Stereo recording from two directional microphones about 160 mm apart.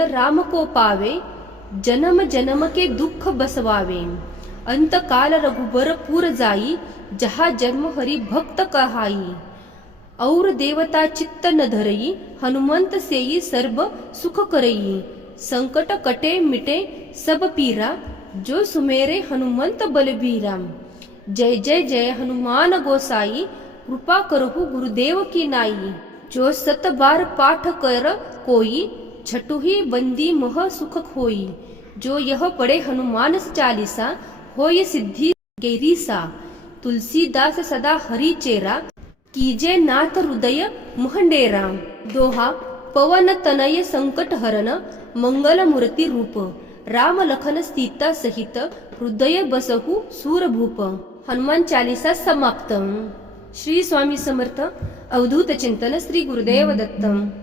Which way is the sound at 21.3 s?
15° left (ahead or behind).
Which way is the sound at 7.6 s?
15° left (ahead or behind).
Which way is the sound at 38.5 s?
15° left (ahead or behind).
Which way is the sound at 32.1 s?
15° left (ahead or behind).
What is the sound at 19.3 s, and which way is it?
A woman's voice, 20° left (ahead or behind).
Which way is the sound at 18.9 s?
10° left (ahead or behind).